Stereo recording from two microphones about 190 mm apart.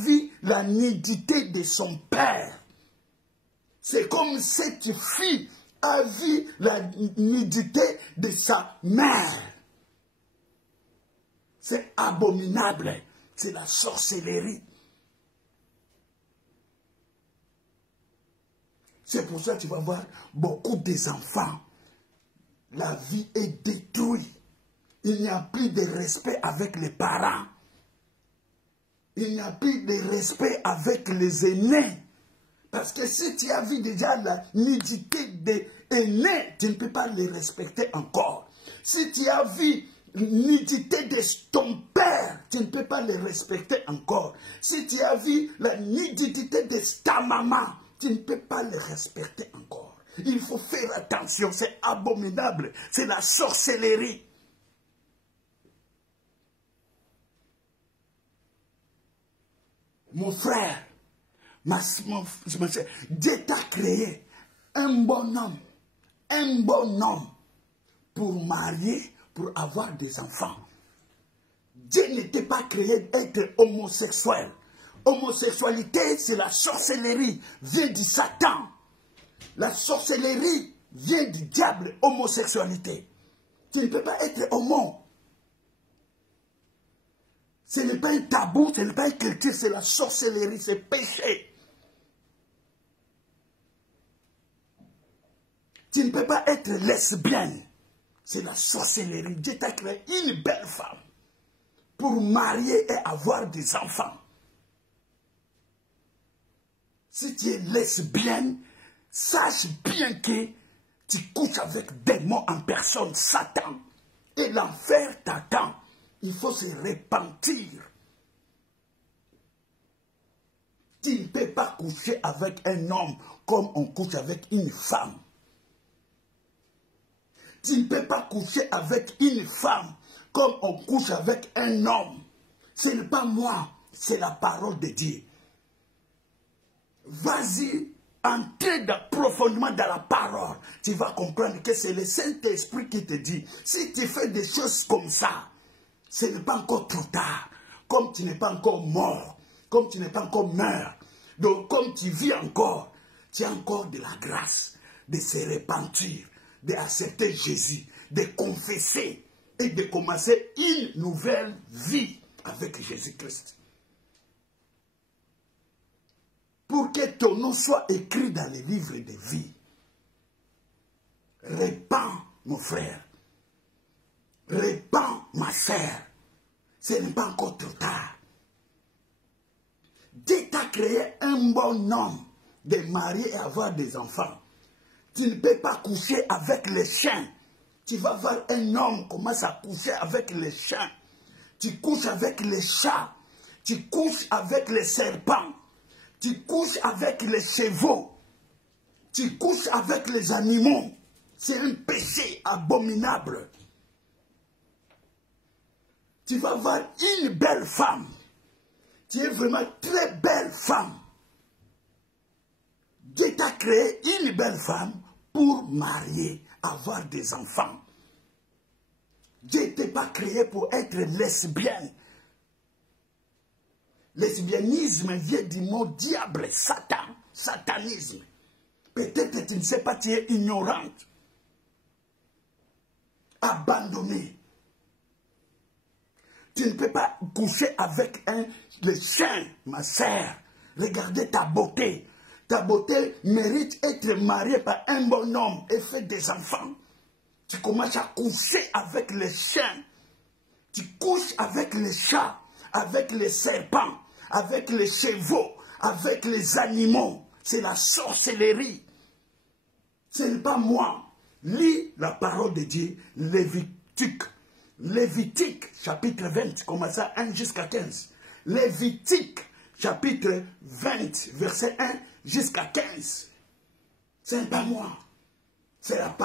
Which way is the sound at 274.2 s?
15° left (ahead or behind).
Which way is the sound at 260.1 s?
20° left (ahead or behind).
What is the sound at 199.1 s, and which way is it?
Speech, 20° left (ahead or behind).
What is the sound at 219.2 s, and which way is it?
Speech, 20° left (ahead or behind).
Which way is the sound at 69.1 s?
20° left (ahead or behind).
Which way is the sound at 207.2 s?
15° left (ahead or behind).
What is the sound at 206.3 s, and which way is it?
Speech, 20° left (ahead or behind).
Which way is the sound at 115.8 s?
20° left (ahead or behind).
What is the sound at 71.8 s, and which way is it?
Speech, 20° left (ahead or behind).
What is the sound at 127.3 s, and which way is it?
Speech, 20° left (ahead or behind).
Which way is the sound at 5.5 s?
20° left (ahead or behind).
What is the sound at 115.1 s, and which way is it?
Dog, 10° left (ahead or behind).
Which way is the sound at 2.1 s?
10° left (ahead or behind).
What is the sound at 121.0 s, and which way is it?
Speech, 20° left (ahead or behind).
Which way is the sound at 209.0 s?
20° left (ahead or behind).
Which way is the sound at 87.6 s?
20° left (ahead or behind).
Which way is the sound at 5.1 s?
5° left (ahead or behind).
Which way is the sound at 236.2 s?
20° left (ahead or behind).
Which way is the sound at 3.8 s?
20° left (ahead or behind).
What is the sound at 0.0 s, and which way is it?
Speech, 15° left (ahead or behind).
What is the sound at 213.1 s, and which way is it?
Speech, 20° left (ahead or behind).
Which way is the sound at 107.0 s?
20° left (ahead or behind).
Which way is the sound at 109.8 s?
10° left (ahead or behind).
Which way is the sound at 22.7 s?
20° left (ahead or behind).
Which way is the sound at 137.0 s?
20° left (ahead or behind).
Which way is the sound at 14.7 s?
25° left (ahead or behind).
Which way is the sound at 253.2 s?
20° left (ahead or behind).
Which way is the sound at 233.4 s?
20° left (ahead or behind).